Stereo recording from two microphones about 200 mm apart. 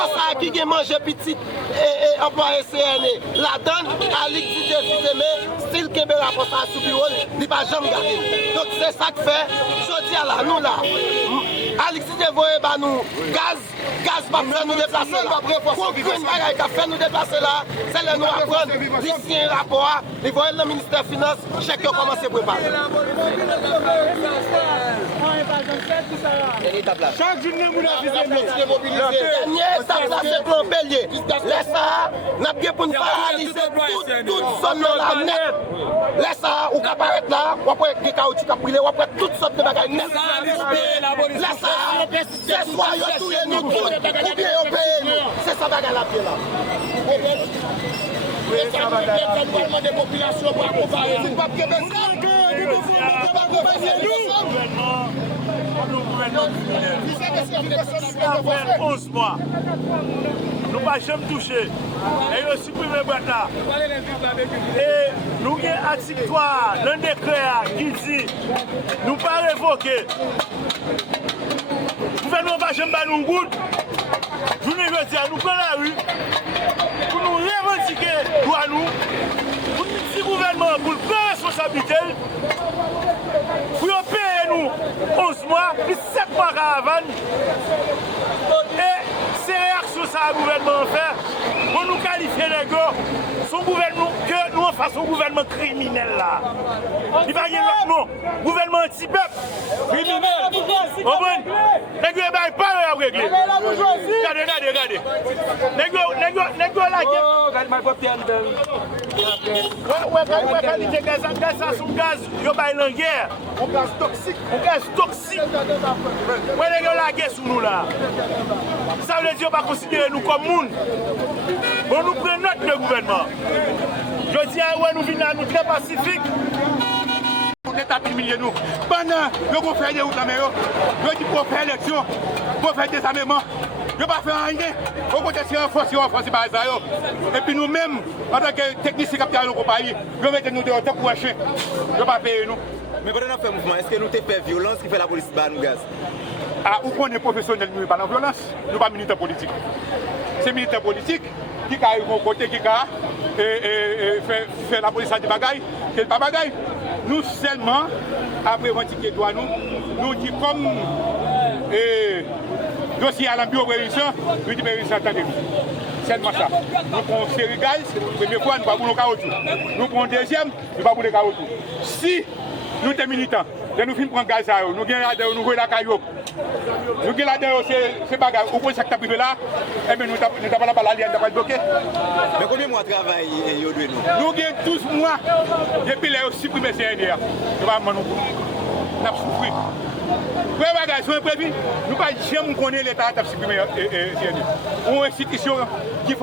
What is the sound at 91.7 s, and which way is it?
A man's voice, 10° right (ahead or behind).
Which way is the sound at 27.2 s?
55° left (ahead or behind).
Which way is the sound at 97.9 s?
10° right (ahead or behind).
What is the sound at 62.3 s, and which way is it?
Speech, 5° right (ahead or behind).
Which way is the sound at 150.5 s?
5° right (ahead or behind).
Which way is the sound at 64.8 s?
10° right (ahead or behind).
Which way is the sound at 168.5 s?
5° right (ahead or behind).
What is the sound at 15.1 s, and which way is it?
Speech, 30° left (ahead or behind).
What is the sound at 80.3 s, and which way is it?
Speech, centre (ahead or behind).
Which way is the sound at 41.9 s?
40° right (ahead or behind).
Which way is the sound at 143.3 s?
55° left (ahead or behind).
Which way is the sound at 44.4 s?
15° right (ahead or behind).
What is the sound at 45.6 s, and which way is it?
Speech, 15° right (ahead or behind).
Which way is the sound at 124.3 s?
10° right (ahead or behind).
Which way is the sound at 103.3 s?
25° left (ahead or behind).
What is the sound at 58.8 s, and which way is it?
Speech, centre (ahead or behind).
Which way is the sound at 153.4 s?
5° left (ahead or behind).